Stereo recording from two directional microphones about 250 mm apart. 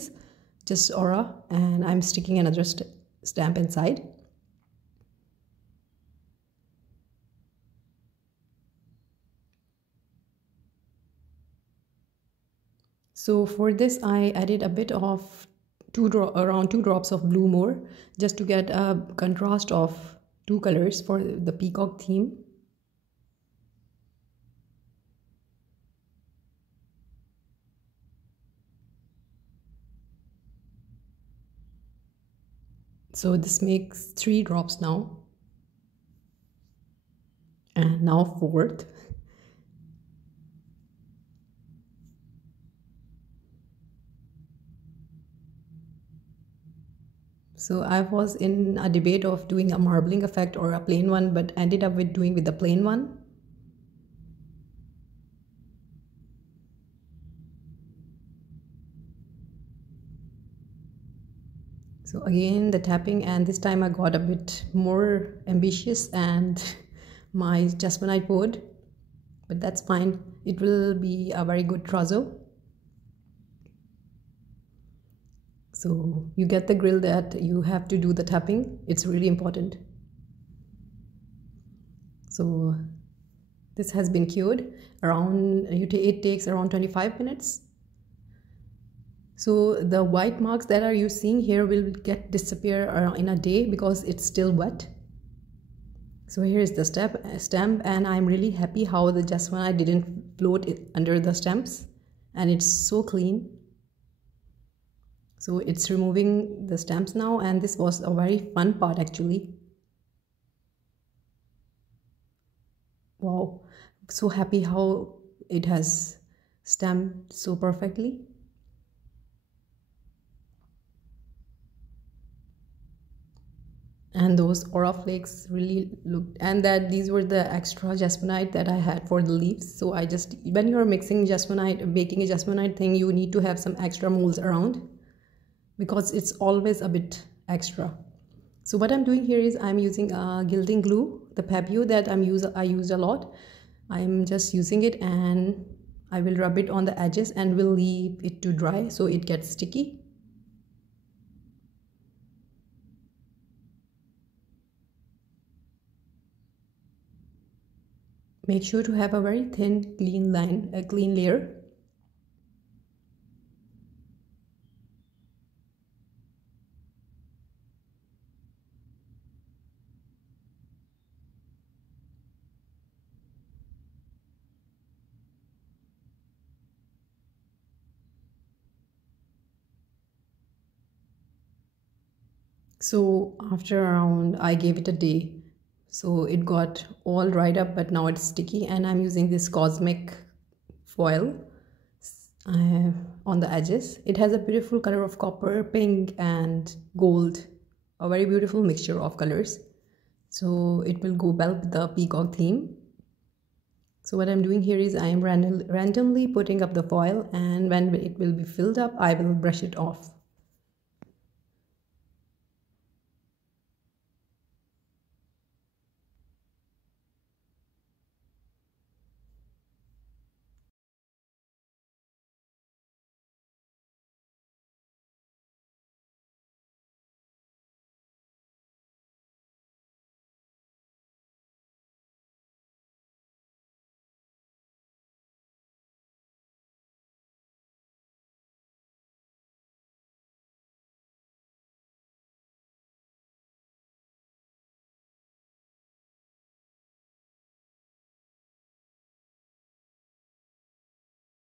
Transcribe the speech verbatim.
just aura, and I'm sticking another st stamp inside. So for this I added a bit of two drop around two drops of blue more, just to get a contrast of two colors for the peacock theme. So this makes three drops now, and now fourth. So I was in a debate of doing a marbling effect or a plain one, but ended up with doing with the plain one. So again the tapping, and this time I got a bit more ambitious and my Jasmonite poured, but that's fine. It will be a very good trousseau. So you get the grill that you have to do the tapping. It's really important. So this has been cured around, it takes around twenty-five minutes. So the white marks that are you seeing here will get disappear in a day because it's still wet. So here is the step, stamp, and I'm really happy how the Jasmonite didn't float it under the stamps, and it's so clean. So it's removing the stamps now, and this was a very fun part actually. Wow, so happy how it has stamped so perfectly. And those aura flakes really looked, and that these were the extra Jasmonite that I had for the leaves. So I just, when you're mixing Jasmonite, baking a Jasmonite thing, you need to have some extra molds around, because it's always a bit extra. So what I'm doing here is I'm using a gilding glue, the Papio that I'm use I used a lot. I'm just using it, and I will rub it on the edges and will leave it to dry so it gets sticky. Make sure to have a very thin, clean line, a clean layer. So after around, I gave it a day. So it got all dried up, but now it's sticky, and I'm using this Cosmic foil uh, on the edges. It has a beautiful color of copper, pink and gold, a very beautiful mixture of colors. So it will go well with the peacock theme. So what I'm doing here is I am random, randomly putting up the foil, and when it will be filled up, I will brush it off.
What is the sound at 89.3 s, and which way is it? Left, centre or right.
A woman's voice, centre.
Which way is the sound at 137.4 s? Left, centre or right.
Centre.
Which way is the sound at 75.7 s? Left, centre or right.
Centre.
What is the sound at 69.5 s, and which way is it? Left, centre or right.
A woman's voice, centre.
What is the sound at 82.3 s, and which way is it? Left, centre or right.
A woman's voice, centre.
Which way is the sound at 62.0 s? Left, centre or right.
Centre.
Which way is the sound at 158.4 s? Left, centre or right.
Centre.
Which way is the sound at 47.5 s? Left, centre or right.
Right.